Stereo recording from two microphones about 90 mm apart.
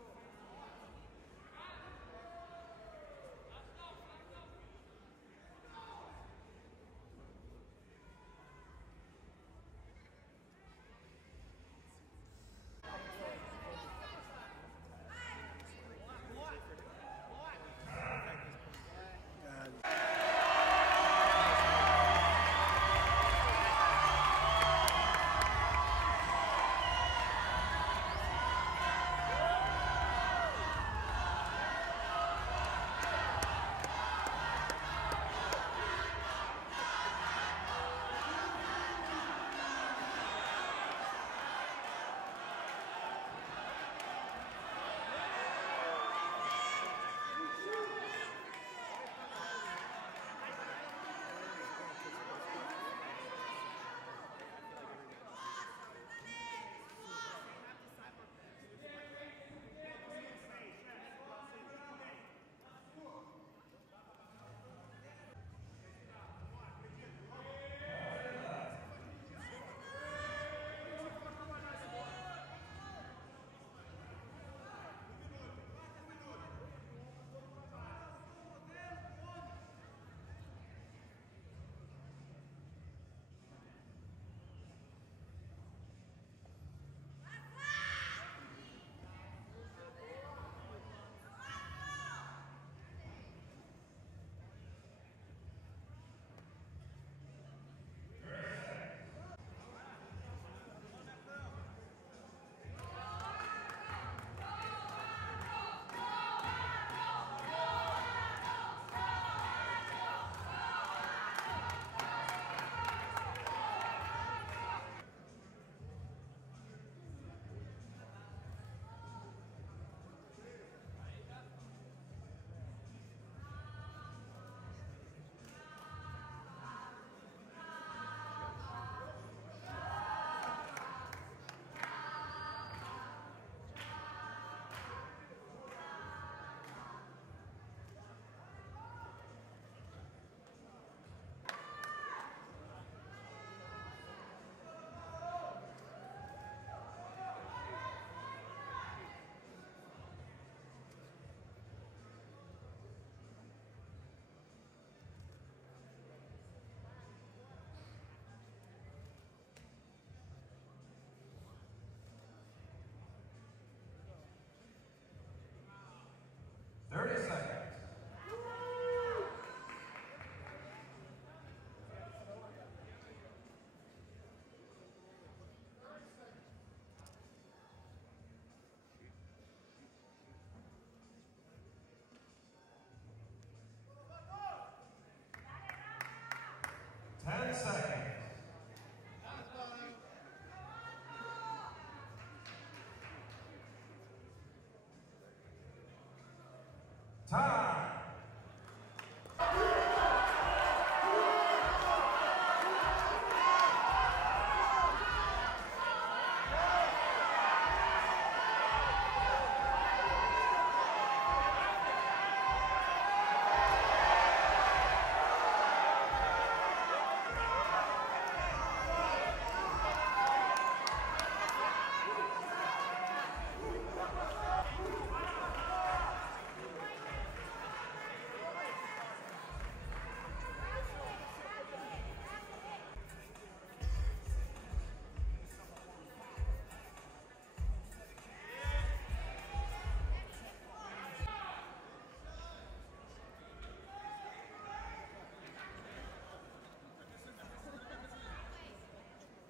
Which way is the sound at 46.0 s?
10° left (ahead or behind).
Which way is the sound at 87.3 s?
5° left (ahead or behind).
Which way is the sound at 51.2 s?
15° left (ahead or behind).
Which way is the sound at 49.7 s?
15° left (ahead or behind).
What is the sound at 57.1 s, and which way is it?
Children playing, 5° left (ahead or behind).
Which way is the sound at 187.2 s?
25° left (ahead or behind).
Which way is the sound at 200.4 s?
20° left (ahead or behind).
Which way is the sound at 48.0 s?
10° left (ahead or behind).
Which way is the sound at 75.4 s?
15° left (ahead or behind).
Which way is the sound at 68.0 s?
35° left (ahead or behind).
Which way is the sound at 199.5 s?
20° left (ahead or behind).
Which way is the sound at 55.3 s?
5° left (ahead or behind).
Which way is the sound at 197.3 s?
30° left (ahead or behind).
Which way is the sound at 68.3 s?
20° left (ahead or behind).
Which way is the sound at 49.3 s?
5° left (ahead or behind).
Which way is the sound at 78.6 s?
10° left (ahead or behind).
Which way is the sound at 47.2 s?
15° left (ahead or behind).